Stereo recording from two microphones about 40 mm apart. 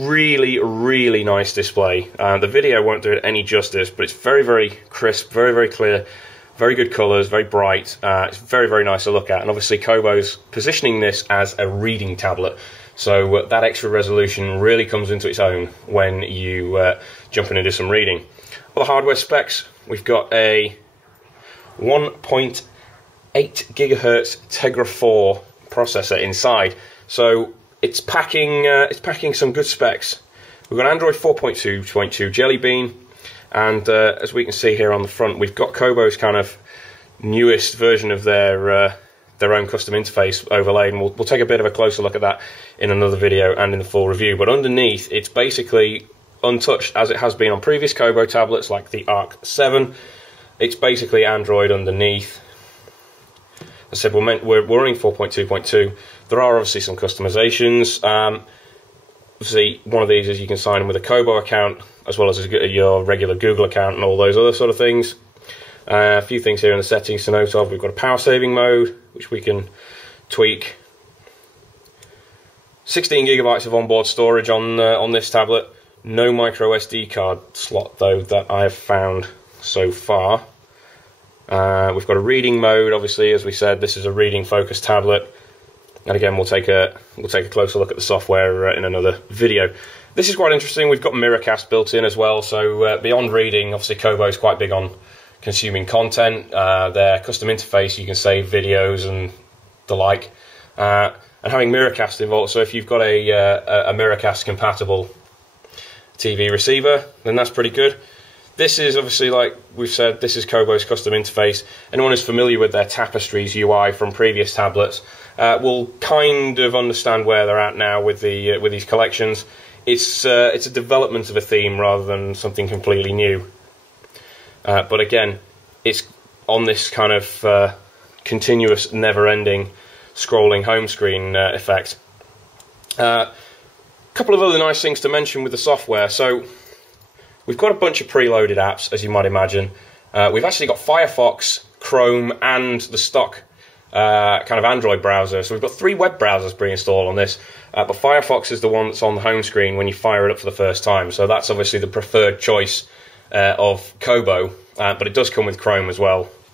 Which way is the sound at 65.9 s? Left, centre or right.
Left.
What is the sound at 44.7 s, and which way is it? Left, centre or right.
Speech, centre.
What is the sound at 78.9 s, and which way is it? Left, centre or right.
Speech, left.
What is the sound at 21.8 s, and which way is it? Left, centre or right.
Speech, left.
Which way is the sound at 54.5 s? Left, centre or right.
Left.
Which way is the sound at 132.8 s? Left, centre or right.
Left.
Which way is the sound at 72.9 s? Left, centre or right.
Left.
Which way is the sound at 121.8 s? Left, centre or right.
Left.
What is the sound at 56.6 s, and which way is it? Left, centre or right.
Speech, left.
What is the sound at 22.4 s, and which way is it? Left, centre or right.
Speech, left.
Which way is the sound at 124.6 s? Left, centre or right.
Left.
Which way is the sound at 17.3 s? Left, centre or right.
Left.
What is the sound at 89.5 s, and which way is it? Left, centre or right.
Speech, left.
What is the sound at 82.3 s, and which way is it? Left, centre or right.
Speech, centre.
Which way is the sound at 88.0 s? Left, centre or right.
Centre.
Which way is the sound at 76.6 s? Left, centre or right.
Left.